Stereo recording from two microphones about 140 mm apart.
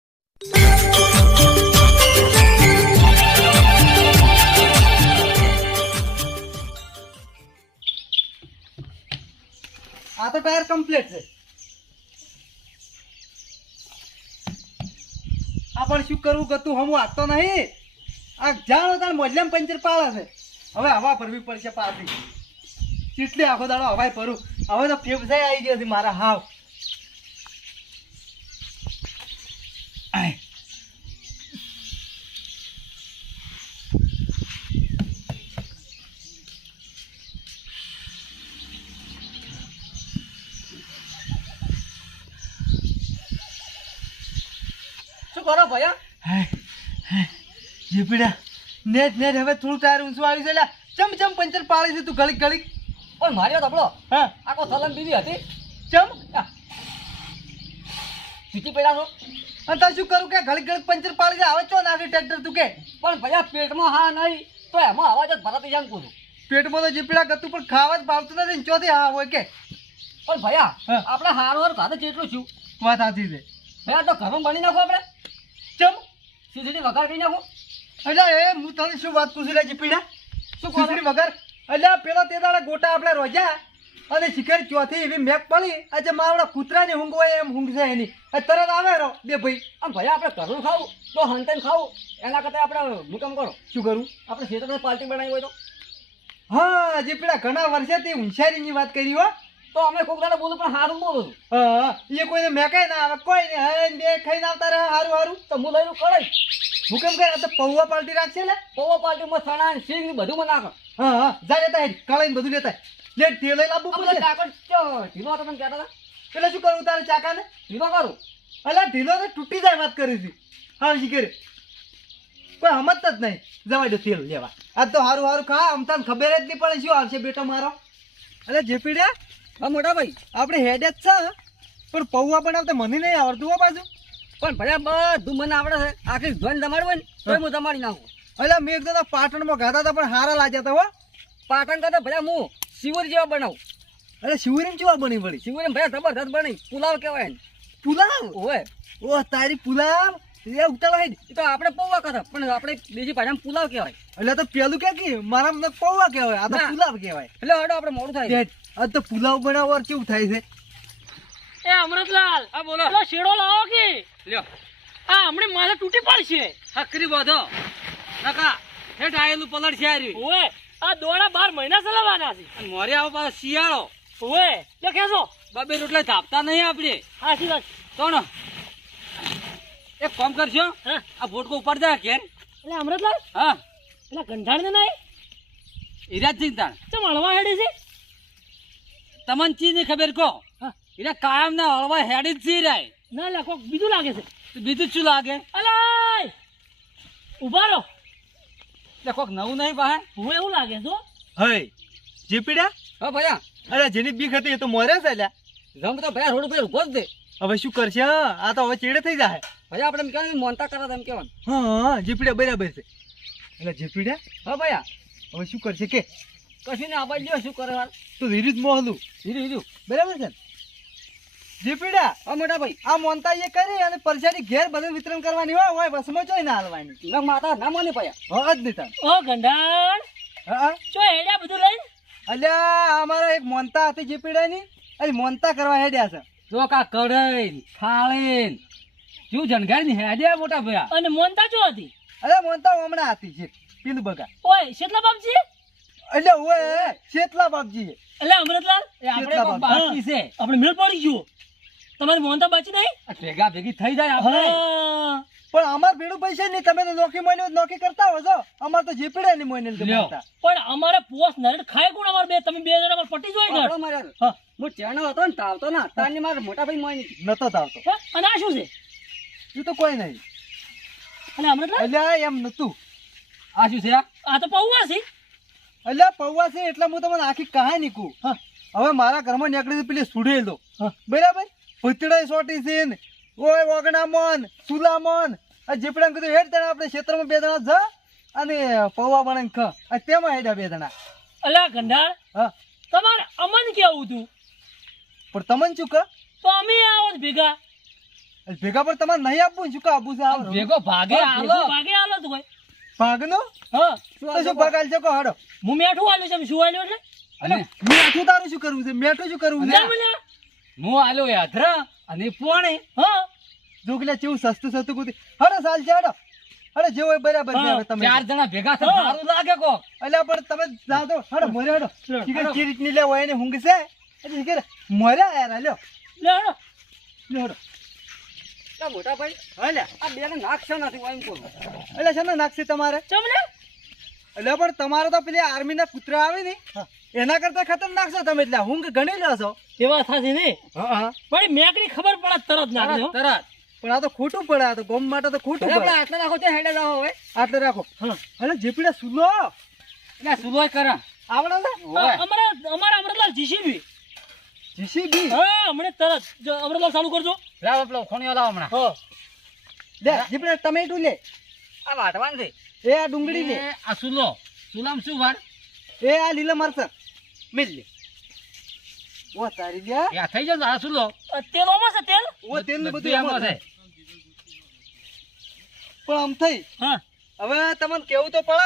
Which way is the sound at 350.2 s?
20° right (ahead or behind).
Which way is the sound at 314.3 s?
15° right (ahead or behind).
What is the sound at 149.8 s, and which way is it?
Speech, 30° right (ahead or behind).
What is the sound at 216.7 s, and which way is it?
Speech, 5° left (ahead or behind).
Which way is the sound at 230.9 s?
45° right (ahead or behind).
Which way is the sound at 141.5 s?
Centre (ahead or behind).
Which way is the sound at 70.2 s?
35° right (ahead or behind).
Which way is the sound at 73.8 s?
40° right (ahead or behind).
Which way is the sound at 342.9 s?
25° right (ahead or behind).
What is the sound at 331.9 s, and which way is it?
A man's voice, 5° left (ahead or behind).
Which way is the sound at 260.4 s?
45° right (ahead or behind).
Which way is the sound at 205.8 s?
30° right (ahead or behind).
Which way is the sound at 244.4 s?
40° right (ahead or behind).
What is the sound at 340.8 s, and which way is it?
Speech, 10° right (ahead or behind).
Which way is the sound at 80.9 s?
10° right (ahead or behind).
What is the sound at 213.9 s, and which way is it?
Speech, 15° right (ahead or behind).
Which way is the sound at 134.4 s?
5° right (ahead or behind).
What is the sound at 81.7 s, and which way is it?
A man's voice, 20° right (ahead or behind).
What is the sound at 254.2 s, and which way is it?
Speech, 45° right (ahead or behind).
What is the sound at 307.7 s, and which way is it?
Whip, centre (ahead or behind).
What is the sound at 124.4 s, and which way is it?
A man's voice, 30° right (ahead or behind).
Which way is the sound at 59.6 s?
10° right (ahead or behind).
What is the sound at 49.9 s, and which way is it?
Speech, 10° right (ahead or behind).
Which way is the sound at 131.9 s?
50° right (ahead or behind).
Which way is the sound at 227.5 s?
20° right (ahead or behind).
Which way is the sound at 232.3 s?
15° right (ahead or behind).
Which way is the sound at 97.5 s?
25° right (ahead or behind).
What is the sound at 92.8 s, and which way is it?
Speech, 45° right (ahead or behind).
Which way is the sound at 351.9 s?
30° right (ahead or behind).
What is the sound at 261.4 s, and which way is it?
Speech, 40° right (ahead or behind).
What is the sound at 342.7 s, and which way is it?
Speech, 15° right (ahead or behind).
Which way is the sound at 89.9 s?
45° right (ahead or behind).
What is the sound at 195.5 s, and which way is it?
A man's voice, 30° right (ahead or behind).